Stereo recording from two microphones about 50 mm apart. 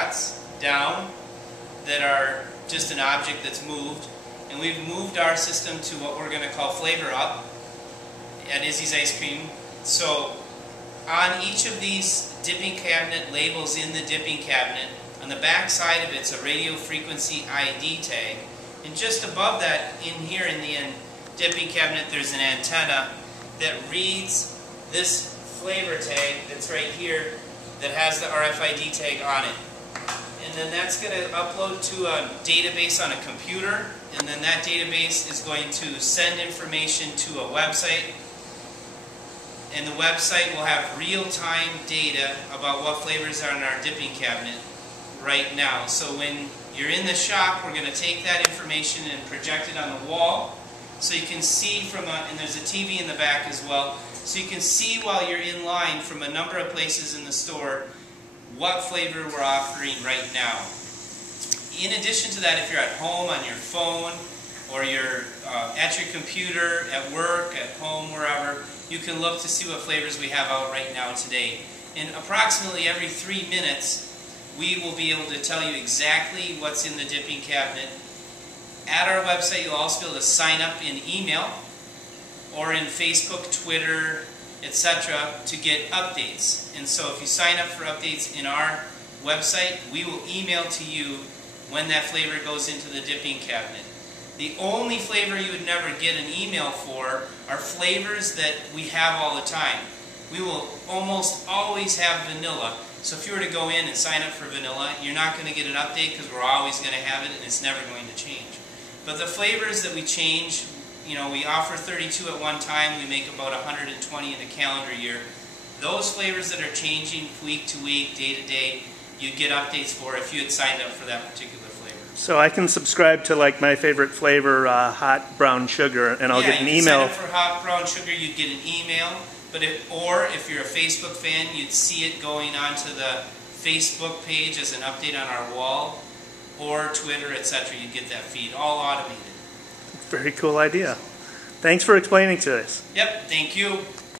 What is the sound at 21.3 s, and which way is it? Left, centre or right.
A man's voice, centre.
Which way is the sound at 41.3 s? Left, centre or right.
Centre.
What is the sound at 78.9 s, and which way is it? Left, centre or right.
A man's voice, centre.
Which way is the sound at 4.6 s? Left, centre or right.
Centre.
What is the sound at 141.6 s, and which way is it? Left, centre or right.
Speech, right.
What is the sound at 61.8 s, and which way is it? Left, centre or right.
A man's voice, centre.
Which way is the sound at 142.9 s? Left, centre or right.
Centre.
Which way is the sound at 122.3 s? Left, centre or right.
Centre.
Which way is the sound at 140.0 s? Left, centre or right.
Centre.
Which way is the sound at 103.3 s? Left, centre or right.
Centre.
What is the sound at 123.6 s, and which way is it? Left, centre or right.
A man's voice, centre.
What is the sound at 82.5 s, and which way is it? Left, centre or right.
A man's voice, centre.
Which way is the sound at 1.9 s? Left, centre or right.
Centre.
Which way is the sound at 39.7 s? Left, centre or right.
Centre.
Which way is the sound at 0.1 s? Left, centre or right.
Centre.